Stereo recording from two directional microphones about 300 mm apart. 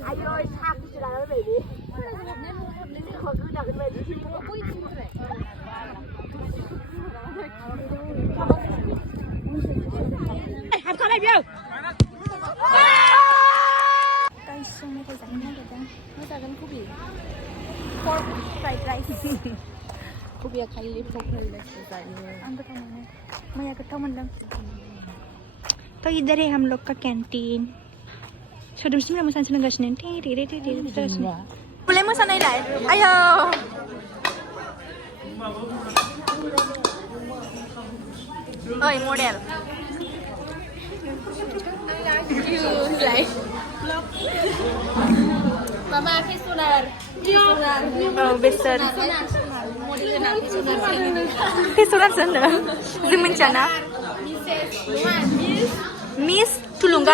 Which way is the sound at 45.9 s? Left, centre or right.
Centre.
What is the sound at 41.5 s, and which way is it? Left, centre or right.
Chatter, right.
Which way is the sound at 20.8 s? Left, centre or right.
Centre.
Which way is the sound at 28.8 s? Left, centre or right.
Centre.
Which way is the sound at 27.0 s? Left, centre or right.
Centre.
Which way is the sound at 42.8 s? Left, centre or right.
Centre.